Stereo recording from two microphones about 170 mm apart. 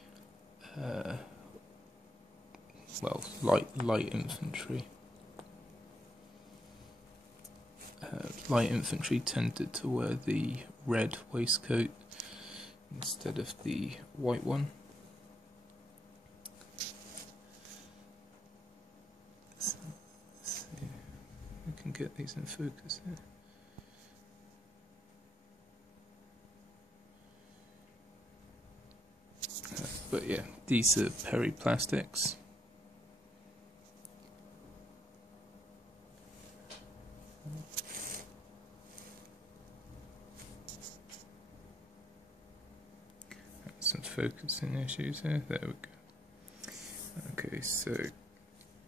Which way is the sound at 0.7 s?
Centre (ahead or behind).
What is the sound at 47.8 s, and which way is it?
Speech, 10° right (ahead or behind).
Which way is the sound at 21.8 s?
5° right (ahead or behind).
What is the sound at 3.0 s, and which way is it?
Speech, 5° right (ahead or behind).